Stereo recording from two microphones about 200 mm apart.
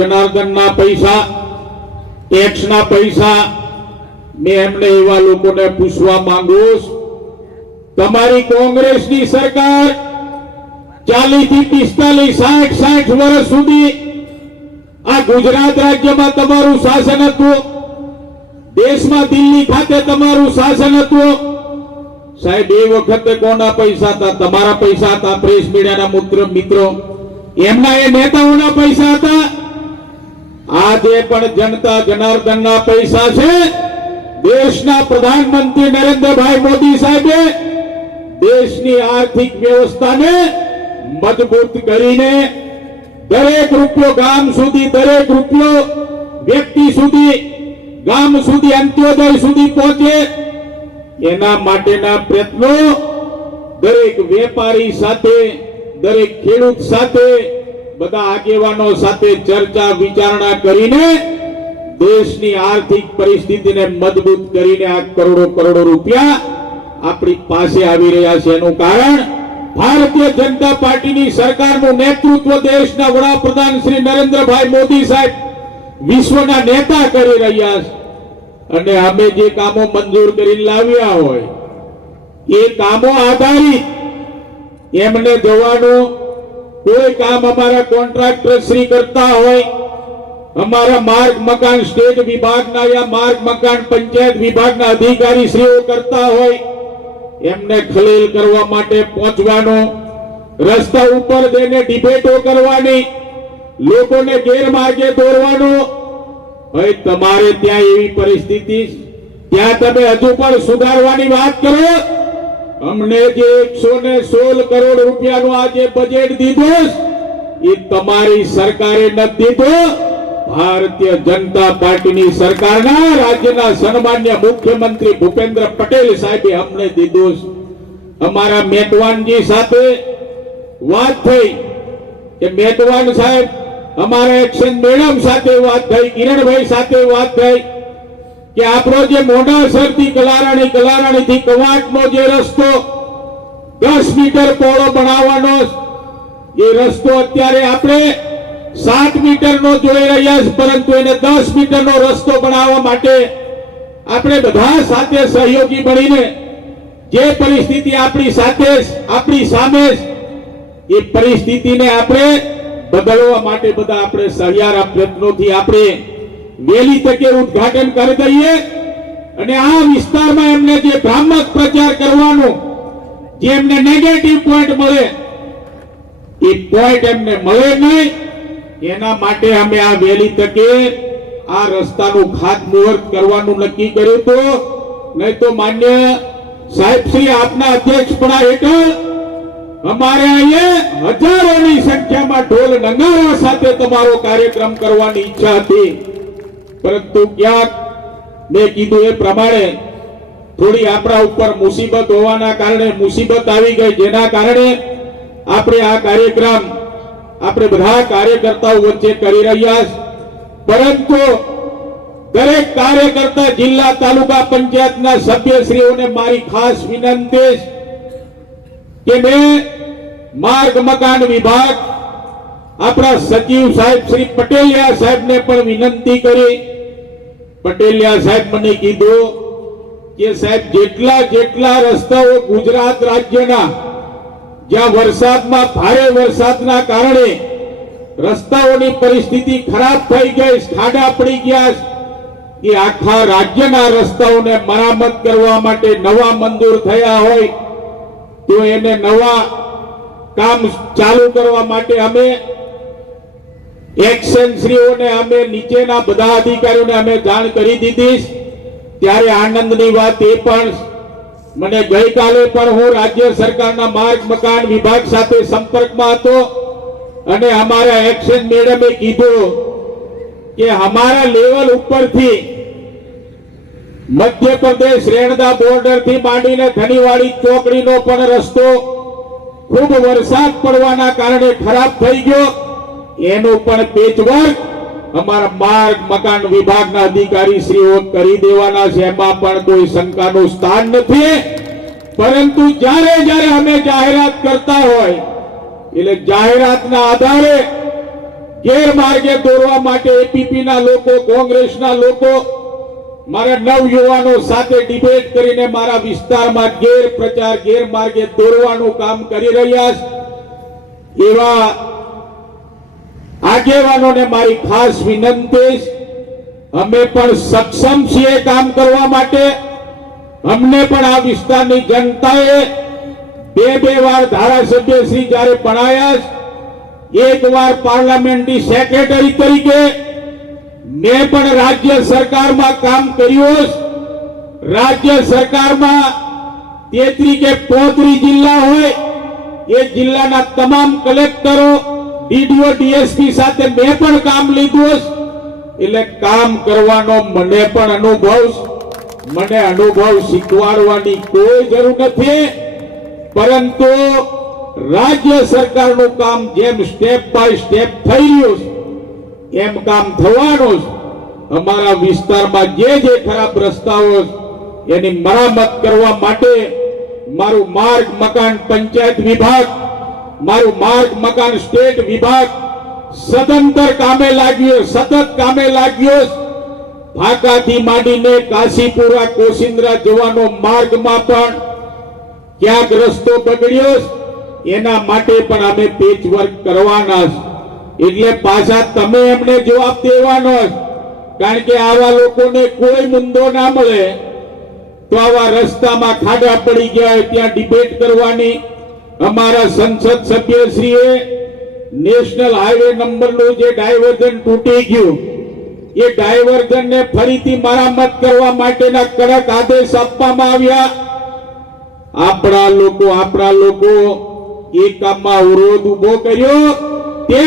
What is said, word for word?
જનાર્દનના પૈસા, ટેક્સના પૈસા, મેં એમને એવા લોકોને પૂછવા માંગુ છું, તમારી કોંગ્રેસની સરકાર ચાલીસ થી પિસ્તાલીસ સાઠ સાઠ વર્ષ સુધી આ ગુજરાત રાજ્યમાં તમારું શાસન હતું, દેશમાં દિલ્હી ખાતે તમારું શાસન હતું. સાહેબ એ વખતે કોના પૈસા હતા? તમારા પૈસા હતા. પ્રેસ મીડિયાના મિત્રો એમના એ નેતાઓના પૈસા હતા. આજે પણ જનતા જનાર્દનના પૈસા છે. દેશના પ્રધાનમંત્રી નરેન્દ્રભાઈ મોદી સાહેબે દેશની આર્થિક વ્યવસ્થાને મજબૂત કરીને દરેક રૂપિયો ગામ સુધી, દરેક રૂપિયો વ્યક્તિ સુધી, ગામ સુધી, અંત્યોદય સુધી પહોંચે એના માટેના પ્રયત્નો દરેક વેપારી સાથે, દરેક ખેડૂત સાથે, બધા આગેવાનો સાથે ચર્ચા વિચારણા કરીને દેશની આર્થિક પરિસ્થિતિને મજબૂત કરીને આ કરોડો કરોડો રૂપિયા આપણી પાસે આવી રહ્યા છે. એનું કારણ ભારતીય જનતા પાર્ટીની સરકારનું નેતૃત્વ દેશના વડાપ્રધાન શ્રી નરેન્દ્રભાઈ મોદી સાહેબ વિશ્વના નેતા કરી રહ્યા છે. અને અમે જે કામો મંજૂર કરીને લાવ્યા હોય એ કામો આધારિત એમને જવાનું. કોઈ કામ અમારા કોન્ટ્રાક્ટર શ્રી કરતા હોય, અમારા માર્ગ મકાન સ્ટેટ વિભાગના યા માર્ગ મકાન પંચાયત વિભાગના અધિકારી શ્રીઓ કરતા હોય, એમને ખલેલ કરવા માટે પહોંચવાનું, રસ્તા ઉપર જઈને ડિબેટો કરવાની, લોકોને ગેરમાર્ગે દોરવાનો. ભાઈ તમારે ત્યાં એવી પરિસ્થિતિ, ત્યાં તમે હજુ પણ સુધારવાની વાત કરો. અમને જે એકસો ને સોળ કરોડ રૂપિયાનું આજે બજેટ દીધું એ તમારી સરકારે નથી દીધું, ભારતીય જનતા પાર્ટીની સરકારના રાજ્યના સન્માન્ય મુખ્યમંત્રી ભૂપેન્દ્ર પટેલ સાહેબે અમને દીધું. અમારા મેટવાનજી સાથે વાત થઈ કે મેટવાન સાહેબ, અમારા એક્શન મેડમ સાથે વાત થઈ, કિરણભાઈ સાથે વાત થઈ કે આપણો જે મોડાસર થી કલારાણી, કલારાણી થી કવાંટનો જે રસ્તો દસ મીટર પહોળો બનાવવાનો એ રસ્તો અત્યારે આપણે સાત મીટર નો જોઈ રહ્યા છે, પરંતુ એને દસ મીટર નો રસ્તો બનાવવા માટે આપણે બધા સાથે સહયોગી બનીને જે પરિસ્થિતિ આપણી સાથે આપણી સામે એ પરિસ્થિતિને આપણે બદલવા માટે બધા આપણે સહિયારા પ્રયત્નોથી આપણે વહેલી તકે ઉદ્ઘાટન કરી દઈએ. અને આ વિસ્તારમાં એમને જે ભ્રામક પ્રચાર કરવાનો, જે એમને નેગેટિવ પોઈન્ટ મળે એ પોઈન્ટ એમને મળે નહીં, એના માટે અમે આ વહેલી તકે આ રસ્તાનું ખાતમુહૂર્ત કરવાનું નક્કી કર્યું હતું. નહીં તો માન્ય સાહેબ શ્રી આપના અધ્યક્ષપણા હેઠળ અમારે અહીંયા હજારોની સંખ્યામાં ઢોલ નગારા સાથે તમારો કાર્યક્રમ કરવાની ઈચ્છા હતી, પરંતુ ક્યાંક મેં કીધું એ પ્રમાણે થોડી આપણા ઉપર મુસીબત હોવાના કારણે મુસીબત આવી ગઈ, જેના કારણે આપણે આ કાર્યક્રમ આપણે બધા કાર્યકર્તાઓ વચ્ચે કરી રહ્યા છે. પરંતુ દરેક કાર્યકર્તા, જિલ્લા તાલુકા પંચાયતના સભ્યશ્રીઓને મારી ખાસ વિનંતી કે મેં માર્ગ મકાન વિભાગ આપણા સચિવ સાહેબ શ્રી પટેલિયા સાહેબને પણ વિનંતી કરી. પટેલિયા સાહેબ મને કીધું કે સાહેબ જેટલા જેટલા રસ્તાઓ ગુજરાત રાજ્યના જ્યાં વરસાદમાં ભારે વરસાદના કારણે રસ્તાઓની પરિસ્થિતિ ખરાબ થઈ ગઈ, ખાડા પડી ગયા, કે આખા રાજ્યના રસ્તાઓને મરામત કરવા માટે નવા મંજૂર થયા હોય તો એને નવા કામ ચાલુ કરવા માટે અમે એક્શનશ્રીઓને અમે નીચેના બધા અધિકારીઓને અમે જાણ કરી દીધી. ત્યારે આનંદની વાત એ પણ મને ગઈકાલે પણ હું રાજ્ય સરકારના માર્ગ મકાન વિભાગ સાથે સંપર્કમાં હતો અને અમારા એક્શન મેડમે કીધું કે અમારા લેવલ ઉપરથી મધ્યપ્રદેશ રેણદા બોર્ડર થી માંડીને ધનીવાડી ચોકડીનો પણ રસ્તો ખૂબ વરસાદ પડવાના કારણે ખરાબ થઈ ગયો. એનું પણ પેચવર્ક અમારા માર્ગ મકાન વિભાગના અધિકારી શ્રીઓ કરી દેવાના છે. એમાં પણ કોઈ શંકાનું સ્થાન નથી. પરંતુ જ્યારે જ્યારે અમે જાહેરાત કરતા હોય એટલે જાહેરાતના આધારે ગેરમાર્ગે દોરવા માટે એપીપીના લોકો, કોંગ્રેસના લોકો મારા નવયુવાનો સાથે ડિબેટ કરીને મારા વિસ્તારમાં ગેર પ્રચાર ગેરમાર્ગે દોરવાનું કામ કરી રહ્યા છે. એવા આગેવાનોને મારી ખાસ વિનંતી, અમે પણ સક્ષમ છીએ કામ કરવા માટે. અમને પણ આ વિસ્તારની જનતાએ બે બે વાર ધારાસભ્ય શ્રી જયારે બનાયા, એક વાર પાર્લામેન્ટરી સેક્રેટરી તરીકે મેં પણ રાજ્ય સરકારમાં કામ કર્યું. રાજ્ય સરકારમાં તેત્રી કે પોત્રી જિલ્લા હોય એ જિલ્લાના તમામ કલેક્ટરો, ડીડીઓ, ડીએસપી સાથે મેં પણ કામ લીધું. એટલે કામ કરવાનો મને પણ અનુભવ, મને અનુભવ શીખવાડવાની કોઈ જરૂર નથી. પરંતુ રાજ્ય સરકારનું કામ જેમ સ્ટેપ બાય સ્ટેપ થઈ રહ્યું એમ કામ થવાનું. અમારા વિસ્તારમાં જે જે ખરાબ રસ્તાઓ એની મરામત કરવા માટે મારું માર્ગ મકાન પંચાયત વિભાગ, મારું માર્ગ મકાન સ્ટેટ વિભાગ સદંતર કામે લાગ્યો, સતત કામે લાગ્યો. ફાકાથી માંડીને કાશીપુરા કોશિંદ્રા જવાનો માર્ગમાં પણ ક્યાંક રસ્તો બગડ્યો, એના માટે પણ અમે પેચવર્ક કરવાના. એટલે પાછા તમે એમને જવાબ દેવાનો, કારણ કે આવા લોકોને કોઈ મુદ્દો ના મળે તો આવા રસ્તામાં ખાડા પડી ગયા હોય ત્યાં ડિબેટ કરવાની. અમારા સંસદ સભ્યશ્રીએ નેશનલ હાઈવે નંબરનું જે ડાયવર્ઝન તૂટી ગયું એ ડાયવર્ઝનને ફરીથી મરામત કરવા માટેના કડક આદેશ આપવામાં આવ્યા. આપણા લોકો આપણા લોકો એ કામમાં અવરોધ ઉભો કર્યો.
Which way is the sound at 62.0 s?
30° left (ahead or behind).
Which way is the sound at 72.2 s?
30° left (ahead or behind).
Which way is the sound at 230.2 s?
30° left (ahead or behind).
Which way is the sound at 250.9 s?
30° left (ahead or behind).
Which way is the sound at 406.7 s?
30° left (ahead or behind).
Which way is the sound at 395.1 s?
35° left (ahead or behind).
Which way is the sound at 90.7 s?
30° left (ahead or behind).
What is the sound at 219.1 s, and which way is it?
Speech, 35° left (ahead or behind).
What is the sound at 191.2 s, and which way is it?
Speech, 30° left (ahead or behind).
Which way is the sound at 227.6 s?
30° left (ahead or behind).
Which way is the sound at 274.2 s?
30° left (ahead or behind).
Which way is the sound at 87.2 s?
30° left (ahead or behind).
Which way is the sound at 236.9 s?
30° left (ahead or behind).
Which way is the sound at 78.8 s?
30° left (ahead or behind).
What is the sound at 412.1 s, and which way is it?
Speech, 30° left (ahead or behind).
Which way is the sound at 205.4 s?
30° left (ahead or behind).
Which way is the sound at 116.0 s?
30° left (ahead or behind).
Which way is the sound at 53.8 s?
30° left (ahead or behind).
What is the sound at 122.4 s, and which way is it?
Speech, 30° left (ahead or behind).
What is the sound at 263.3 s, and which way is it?
A man's voice, 30° left (ahead or behind).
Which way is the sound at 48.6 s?
30° left (ahead or behind).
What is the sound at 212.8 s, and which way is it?
Speech, 30° left (ahead or behind).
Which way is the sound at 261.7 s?
30° left (ahead or behind).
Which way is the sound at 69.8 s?
30° left (ahead or behind).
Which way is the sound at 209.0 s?
30° left (ahead or behind).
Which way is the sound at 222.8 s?
30° left (ahead or behind).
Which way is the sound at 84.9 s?
30° left (ahead or behind).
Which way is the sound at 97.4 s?
30° left (ahead or behind).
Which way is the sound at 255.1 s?
30° left (ahead or behind).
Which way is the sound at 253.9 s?
30° left (ahead or behind).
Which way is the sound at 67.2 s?
30° left (ahead or behind).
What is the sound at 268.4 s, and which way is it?
A man's voice, 30° left (ahead or behind).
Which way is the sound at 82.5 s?
30° left (ahead or behind).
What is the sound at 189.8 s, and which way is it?
Speech, 30° left (ahead or behind).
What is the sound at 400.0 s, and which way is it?
Speech, 30° left (ahead or behind).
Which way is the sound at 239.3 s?
30° left (ahead or behind).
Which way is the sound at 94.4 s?
30° left (ahead or behind).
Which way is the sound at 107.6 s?
30° left (ahead or behind).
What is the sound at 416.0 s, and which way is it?
Speech, 30° left (ahead or behind).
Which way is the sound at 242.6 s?
30° left (ahead or behind).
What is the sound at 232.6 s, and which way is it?
A man's voice, 30° left (ahead or behind).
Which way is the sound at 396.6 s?
30° left (ahead or behind).